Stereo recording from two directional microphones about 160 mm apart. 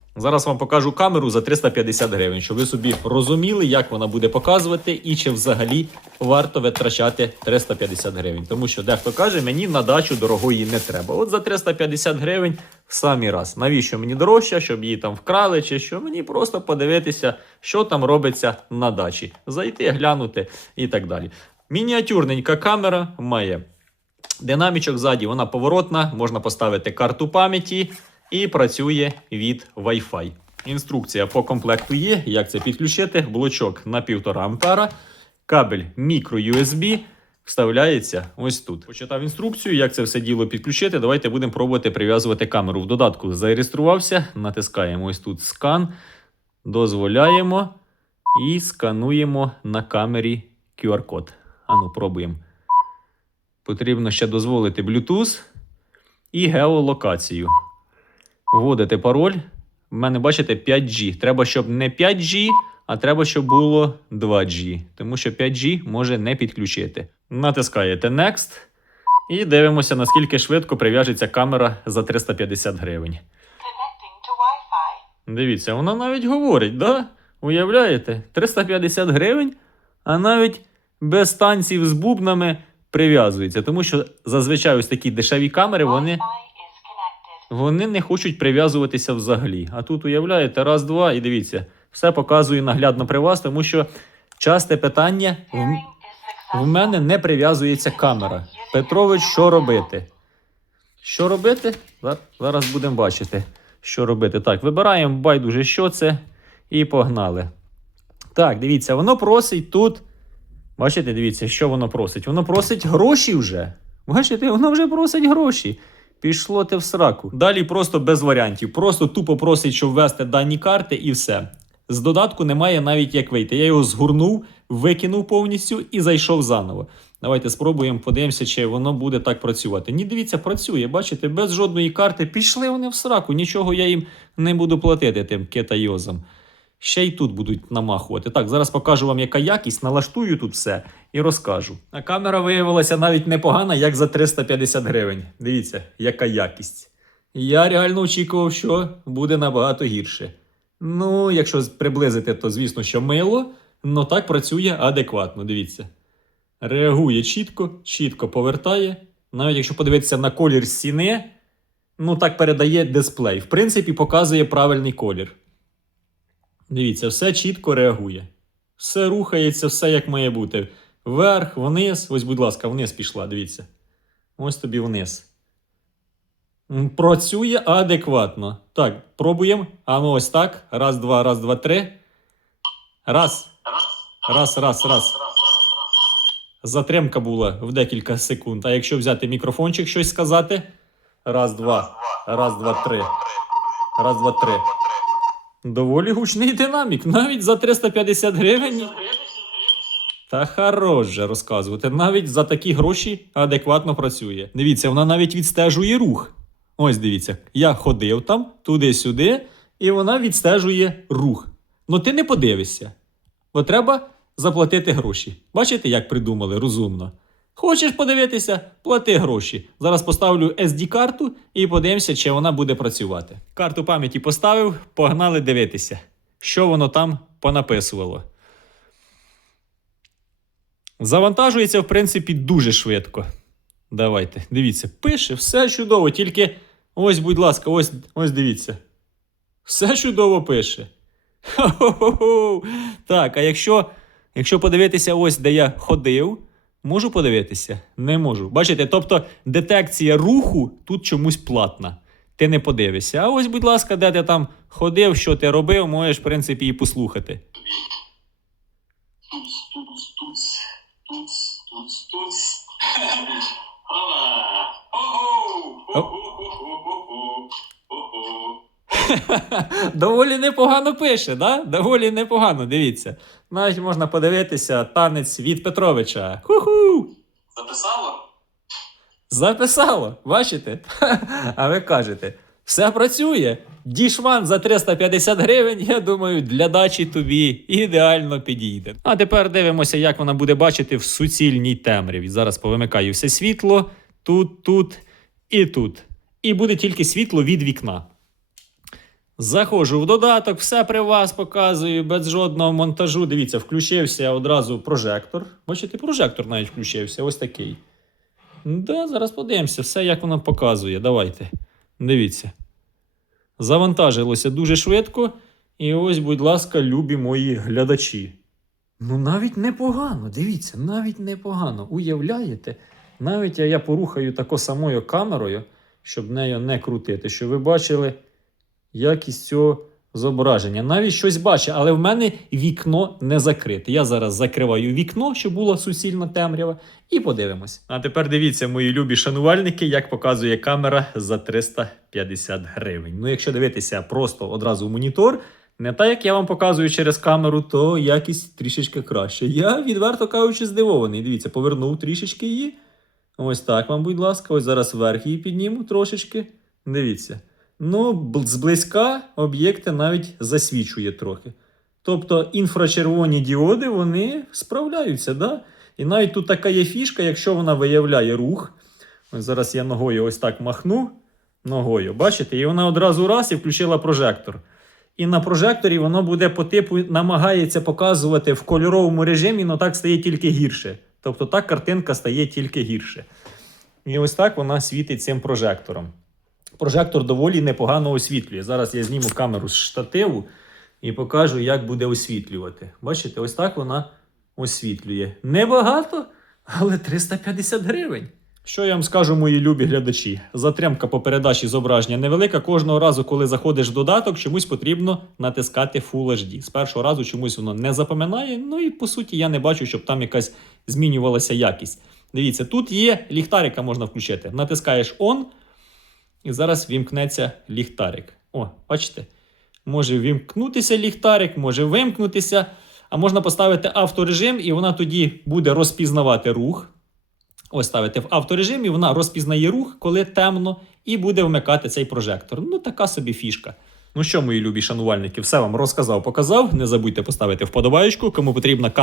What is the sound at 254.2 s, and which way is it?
Speech, 55° right (ahead or behind).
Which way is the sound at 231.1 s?
50° right (ahead or behind).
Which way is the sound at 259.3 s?
25° right (ahead or behind).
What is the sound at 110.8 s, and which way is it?
Speech, 15° right (ahead or behind).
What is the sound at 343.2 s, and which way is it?
Speech, 30° right (ahead or behind).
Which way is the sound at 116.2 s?
20° right (ahead or behind).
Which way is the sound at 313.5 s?
45° right (ahead or behind).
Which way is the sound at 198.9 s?
25° right (ahead or behind).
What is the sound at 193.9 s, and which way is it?
A man's voice, 25° right (ahead or behind).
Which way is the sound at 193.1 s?
Centre (ahead or behind).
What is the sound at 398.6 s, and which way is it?
Speech, 35° right (ahead or behind).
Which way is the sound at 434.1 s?
5° right (ahead or behind).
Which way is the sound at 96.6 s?
35° right (ahead or behind).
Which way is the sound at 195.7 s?
15° right (ahead or behind).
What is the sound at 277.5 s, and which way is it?
A man's voice, 30° right (ahead or behind).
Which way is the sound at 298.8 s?
55° right (ahead or behind).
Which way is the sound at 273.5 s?
25° right (ahead or behind).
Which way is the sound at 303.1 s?
30° right (ahead or behind).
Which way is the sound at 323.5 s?
20° right (ahead or behind).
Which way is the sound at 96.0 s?
10° left (ahead or behind).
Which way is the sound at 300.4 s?
60° right (ahead or behind).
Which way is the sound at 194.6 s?
Centre (ahead or behind).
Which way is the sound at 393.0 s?
15° right (ahead or behind).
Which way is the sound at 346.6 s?
10° right (ahead or behind).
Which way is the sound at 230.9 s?
50° right (ahead or behind).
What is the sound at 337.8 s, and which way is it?
Speech, 5° right (ahead or behind).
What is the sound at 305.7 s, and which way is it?
Speech, 40° right (ahead or behind).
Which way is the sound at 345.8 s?
10° right (ahead or behind).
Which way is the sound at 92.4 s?
15° right (ahead or behind).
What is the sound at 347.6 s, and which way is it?
Speech, 25° right (ahead or behind).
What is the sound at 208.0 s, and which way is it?
Speech, 40° right (ahead or behind).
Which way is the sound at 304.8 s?
20° right (ahead or behind).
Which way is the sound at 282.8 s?
30° right (ahead or behind).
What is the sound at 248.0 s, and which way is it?
Speech, 30° right (ahead or behind).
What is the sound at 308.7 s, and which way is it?
Speech, 40° right (ahead or behind).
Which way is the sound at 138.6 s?
35° right (ahead or behind).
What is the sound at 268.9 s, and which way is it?
Speech, 45° right (ahead or behind).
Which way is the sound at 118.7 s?
30° right (ahead or behind).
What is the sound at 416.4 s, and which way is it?
Speech, 35° right (ahead or behind).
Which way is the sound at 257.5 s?
20° right (ahead or behind).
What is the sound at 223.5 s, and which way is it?
Speech, 55° right (ahead or behind).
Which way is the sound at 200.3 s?
35° right (ahead or behind).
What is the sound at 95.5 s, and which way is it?
Speech, 45° right (ahead or behind).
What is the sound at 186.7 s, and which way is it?
A man's voice, 35° right (ahead or behind).